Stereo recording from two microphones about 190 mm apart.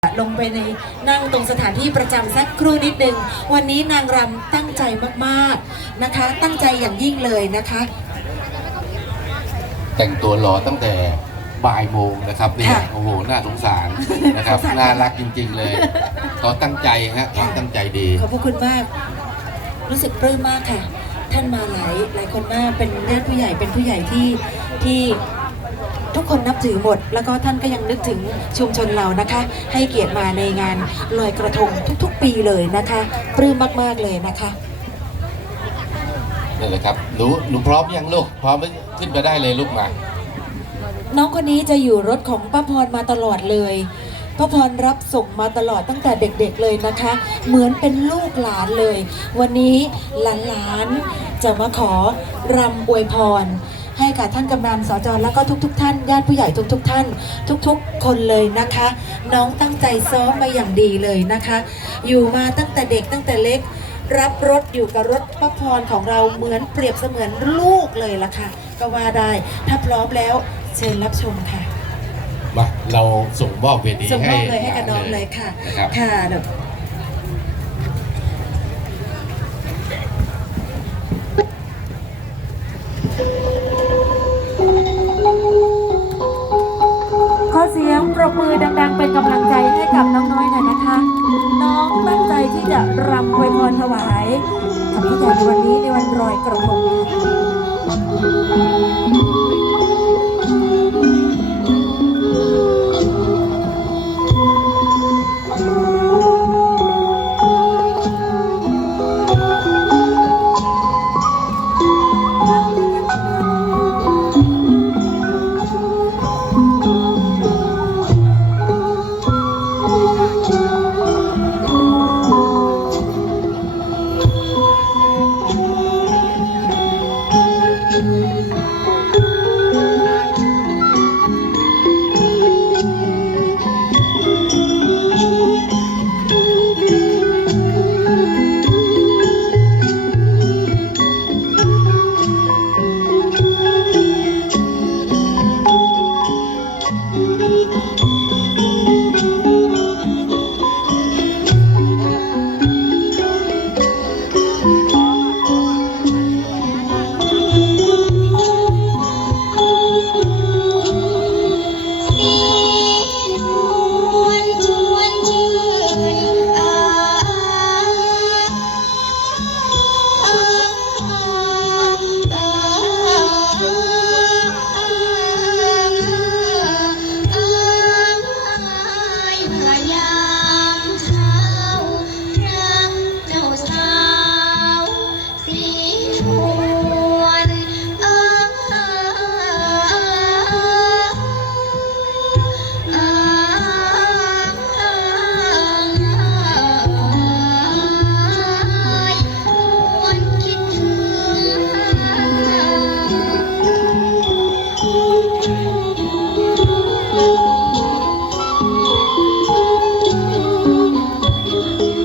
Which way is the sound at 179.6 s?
60° left (ahead or behind).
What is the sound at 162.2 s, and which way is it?
Music, 30° left (ahead or behind).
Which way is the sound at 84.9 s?
30° left (ahead or behind).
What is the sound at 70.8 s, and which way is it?
Speech, 40° left (ahead or behind).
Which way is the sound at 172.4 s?
35° left (ahead or behind).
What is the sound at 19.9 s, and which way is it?
A woman's voice, 60° left (ahead or behind).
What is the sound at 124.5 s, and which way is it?
Music, 30° left (ahead or behind).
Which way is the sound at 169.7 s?
35° left (ahead or behind).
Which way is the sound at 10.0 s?
25° right (ahead or behind).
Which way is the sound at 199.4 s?
55° left (ahead or behind).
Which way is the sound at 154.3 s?
45° left (ahead or behind).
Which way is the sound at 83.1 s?
35° left (ahead or behind).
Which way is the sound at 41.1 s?
25° left (ahead or behind).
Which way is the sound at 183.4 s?
60° left (ahead or behind).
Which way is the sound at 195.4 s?
60° left (ahead or behind).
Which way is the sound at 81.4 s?
55° left (ahead or behind).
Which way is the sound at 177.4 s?
55° left (ahead or behind).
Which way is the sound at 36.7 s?
35° left (ahead or behind).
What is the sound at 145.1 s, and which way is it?
Music, 40° left (ahead or behind).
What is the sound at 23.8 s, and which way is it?
Speech, 45° left (ahead or behind).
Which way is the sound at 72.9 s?
35° left (ahead or behind).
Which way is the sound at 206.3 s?
30° left (ahead or behind).